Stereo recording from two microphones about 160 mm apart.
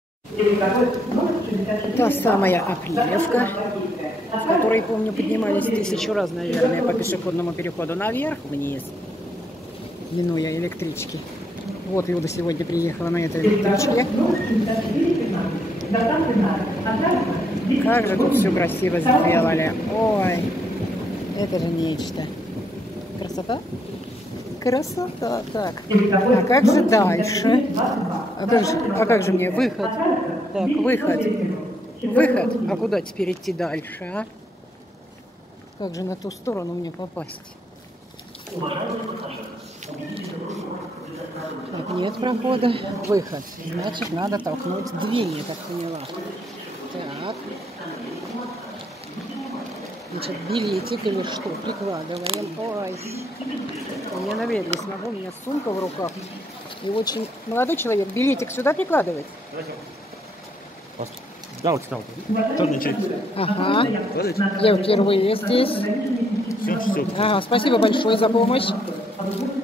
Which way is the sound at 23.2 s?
25° left (ahead or behind).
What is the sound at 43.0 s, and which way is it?
Speech, 20° right (ahead or behind).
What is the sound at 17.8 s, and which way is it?
Speech, 15° left (ahead or behind).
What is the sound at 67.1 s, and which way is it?
Speech, 35° left (ahead or behind).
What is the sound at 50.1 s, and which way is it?
Speech, 35° right (ahead or behind).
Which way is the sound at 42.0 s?
30° right (ahead or behind).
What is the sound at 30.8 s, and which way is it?
Speech, 15° left (ahead or behind).